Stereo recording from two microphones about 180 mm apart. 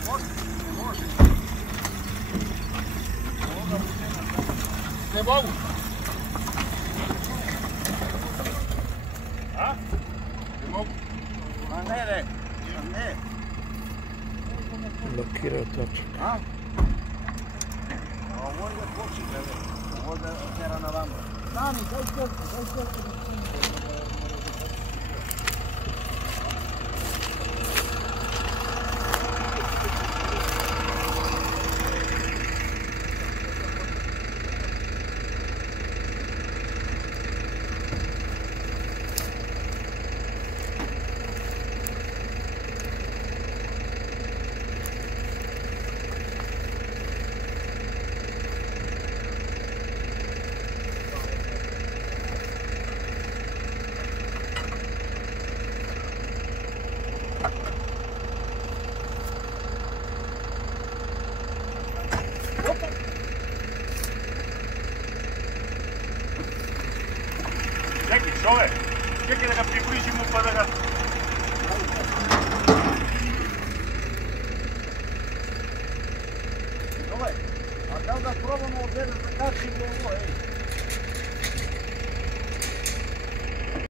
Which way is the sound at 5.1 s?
20° left (ahead or behind).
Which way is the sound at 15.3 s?
20° left (ahead or behind).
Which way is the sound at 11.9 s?
5° right (ahead or behind).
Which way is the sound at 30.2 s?
Centre (ahead or behind).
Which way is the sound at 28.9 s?
15° left (ahead or behind).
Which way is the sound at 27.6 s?
30° left (ahead or behind).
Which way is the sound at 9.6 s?
35° right (ahead or behind).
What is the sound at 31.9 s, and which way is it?
Vehicle, 50° right (ahead or behind).